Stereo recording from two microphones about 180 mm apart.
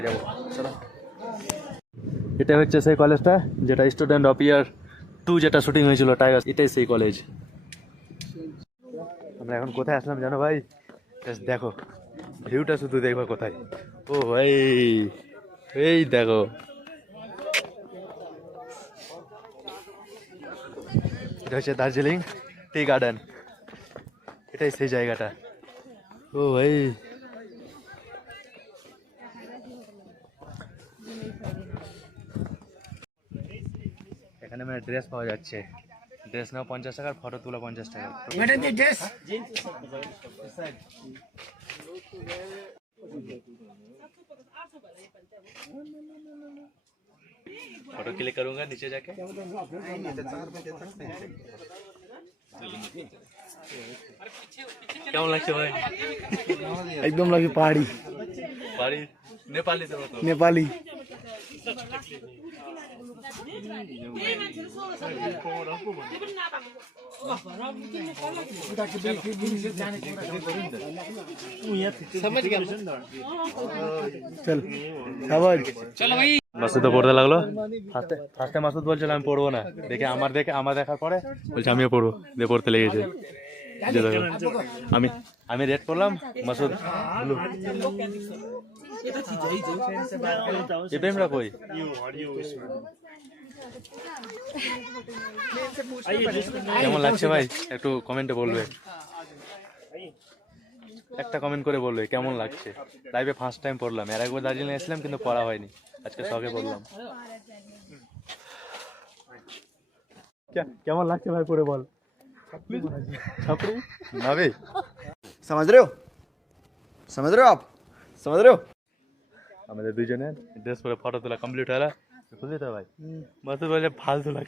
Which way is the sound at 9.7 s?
5° left (ahead or behind).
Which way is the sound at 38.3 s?
85° left.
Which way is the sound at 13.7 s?
20° left (ahead or behind).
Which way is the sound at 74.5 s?
10° left (ahead or behind).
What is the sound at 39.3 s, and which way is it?
Speech, 25° right (ahead or behind).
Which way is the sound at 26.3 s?
25° left (ahead or behind).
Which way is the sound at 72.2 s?
55° left (ahead or behind).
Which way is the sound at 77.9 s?
10° left (ahead or behind).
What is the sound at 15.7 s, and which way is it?
Speech, centre (ahead or behind).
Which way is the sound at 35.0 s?
15° left (ahead or behind).